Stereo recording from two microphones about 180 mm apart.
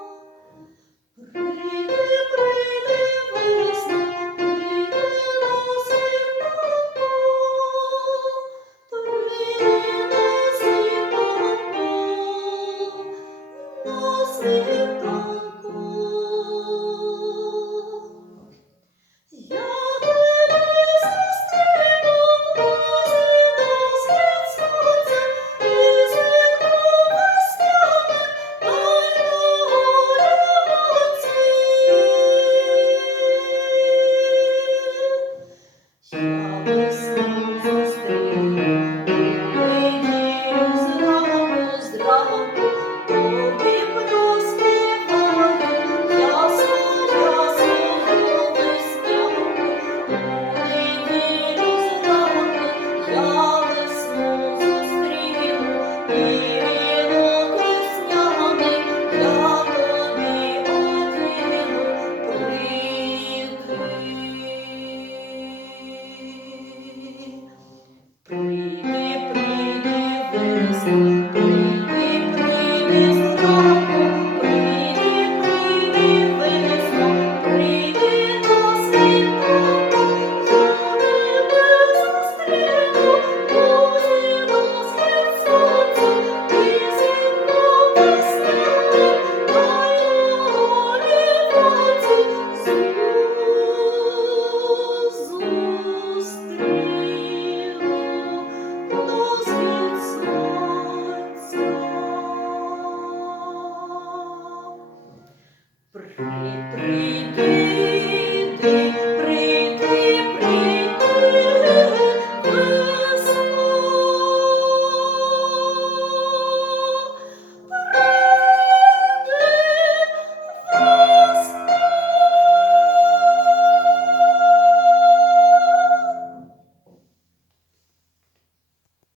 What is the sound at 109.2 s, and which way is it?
Music, 15° right (ahead or behind).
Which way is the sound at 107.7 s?
10° right (ahead or behind).